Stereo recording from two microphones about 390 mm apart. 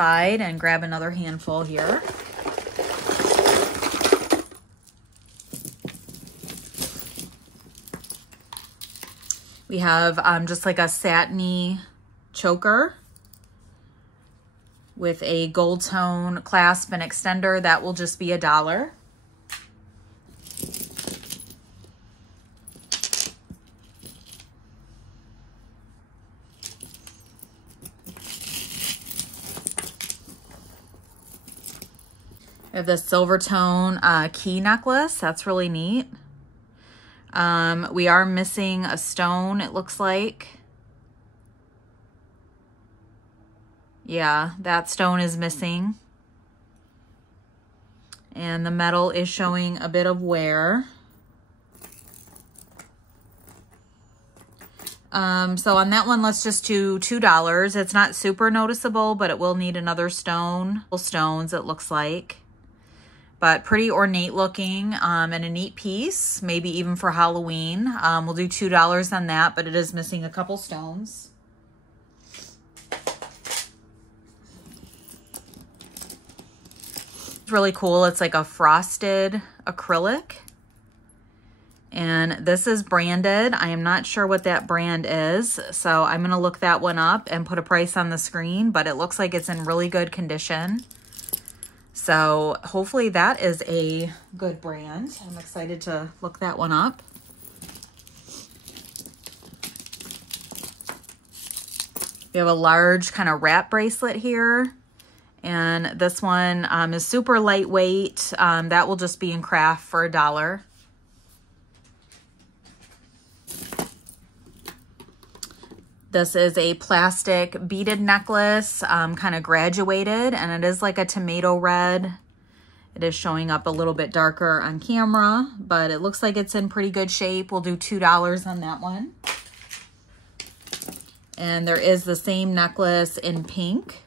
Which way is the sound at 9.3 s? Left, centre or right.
Centre.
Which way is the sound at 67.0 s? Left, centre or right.
Centre.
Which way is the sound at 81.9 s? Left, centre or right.
Centre.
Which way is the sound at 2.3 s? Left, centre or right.
Right.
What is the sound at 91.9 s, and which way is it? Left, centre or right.
Speech, centre.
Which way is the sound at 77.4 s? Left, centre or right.
Centre.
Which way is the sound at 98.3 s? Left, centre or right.
Centre.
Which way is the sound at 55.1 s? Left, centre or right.
Centre.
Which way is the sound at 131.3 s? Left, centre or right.
Centre.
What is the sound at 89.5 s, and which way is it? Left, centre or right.
Speech, centre.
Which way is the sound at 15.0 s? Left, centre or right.
Centre.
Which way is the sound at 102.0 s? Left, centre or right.
Centre.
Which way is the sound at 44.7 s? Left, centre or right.
Centre.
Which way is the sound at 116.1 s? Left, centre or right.
Centre.